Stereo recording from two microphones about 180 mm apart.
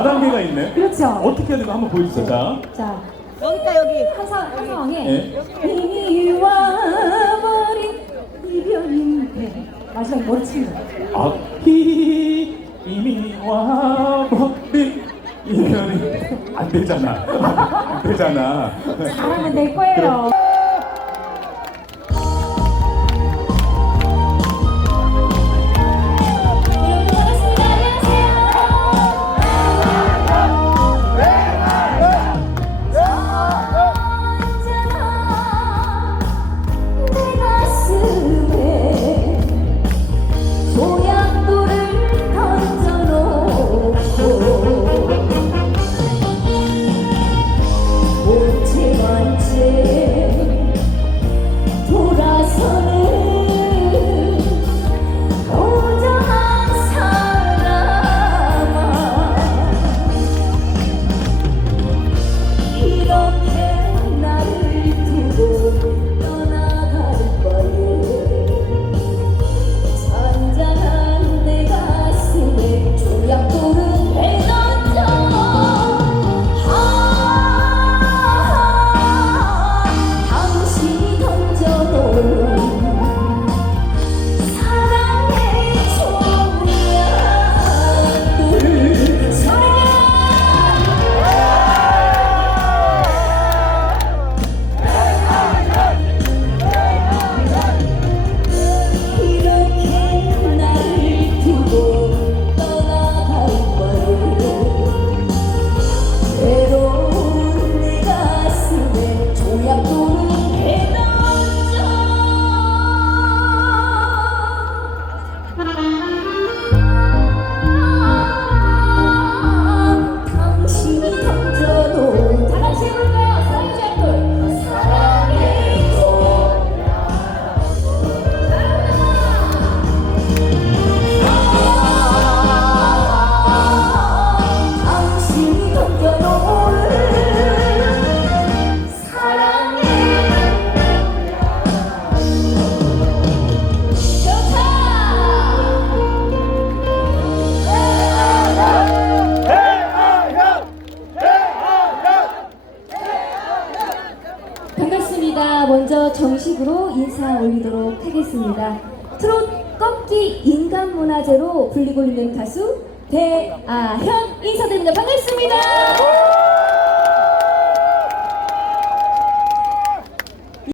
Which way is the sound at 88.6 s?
70° left (ahead or behind).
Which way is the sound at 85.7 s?
25° left (ahead or behind).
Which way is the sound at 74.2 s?
25° left (ahead or behind).